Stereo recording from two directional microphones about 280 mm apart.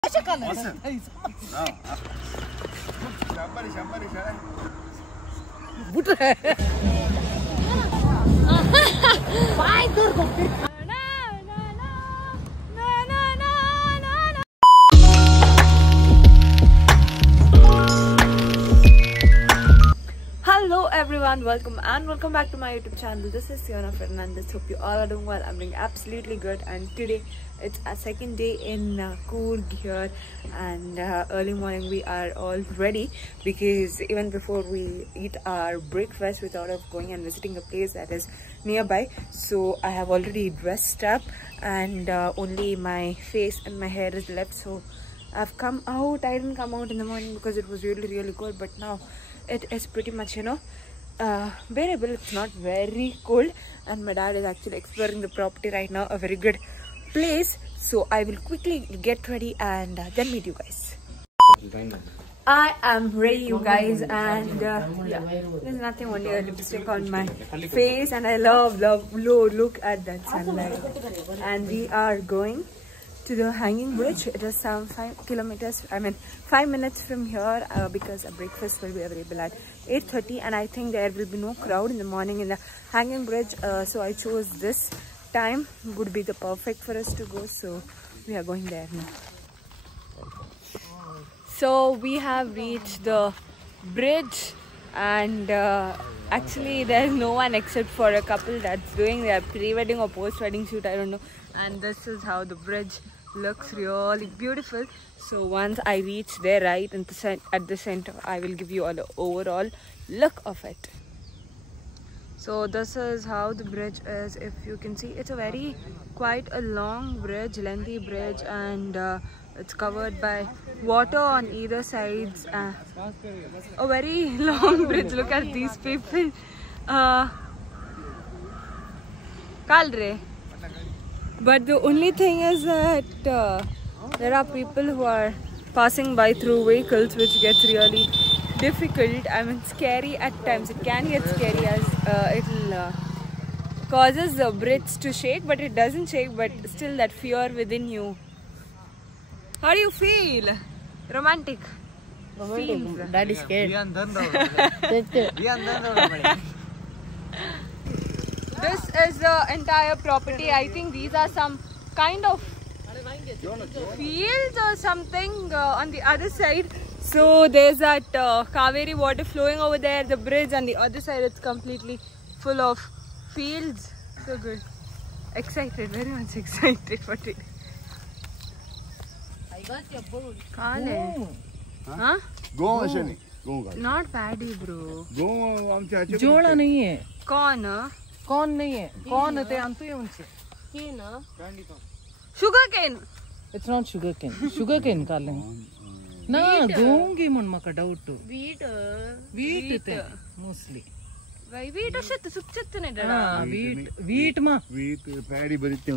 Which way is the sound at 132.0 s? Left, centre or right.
Centre.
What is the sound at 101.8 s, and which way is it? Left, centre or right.
Speech, centre.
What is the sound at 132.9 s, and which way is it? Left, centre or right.
Speech, centre.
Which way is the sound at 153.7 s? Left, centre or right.
Centre.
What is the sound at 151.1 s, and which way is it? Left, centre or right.
Speech, centre.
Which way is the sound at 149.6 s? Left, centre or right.
Right.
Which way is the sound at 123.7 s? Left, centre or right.
Centre.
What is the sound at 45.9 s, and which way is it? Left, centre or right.
Speech, centre.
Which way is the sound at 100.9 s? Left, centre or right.
Right.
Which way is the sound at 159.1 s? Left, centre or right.
Centre.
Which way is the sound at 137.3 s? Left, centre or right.
Centre.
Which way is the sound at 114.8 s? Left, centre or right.
Centre.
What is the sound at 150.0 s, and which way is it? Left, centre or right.
Speech, right.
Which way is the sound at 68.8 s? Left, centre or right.
Centre.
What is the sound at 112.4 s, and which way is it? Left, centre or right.
Speech, centre.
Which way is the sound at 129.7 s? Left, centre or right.
Centre.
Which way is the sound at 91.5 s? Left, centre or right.
Centre.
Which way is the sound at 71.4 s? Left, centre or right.
Centre.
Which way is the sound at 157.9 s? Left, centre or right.
Right.